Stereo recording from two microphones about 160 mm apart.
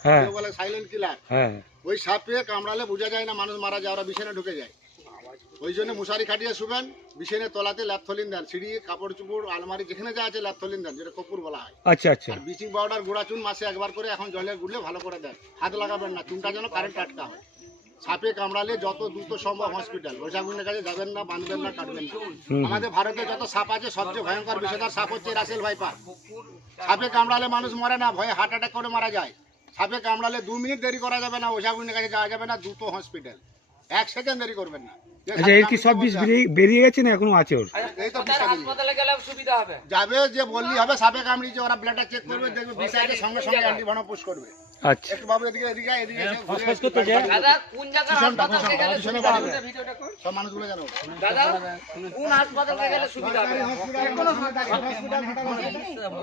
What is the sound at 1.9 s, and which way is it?
A man's voice, 5° left (ahead or behind).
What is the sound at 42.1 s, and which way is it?
A man's voice, 75° right (ahead or behind).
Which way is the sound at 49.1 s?
5° right (ahead or behind).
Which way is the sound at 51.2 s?
60° left (ahead or behind).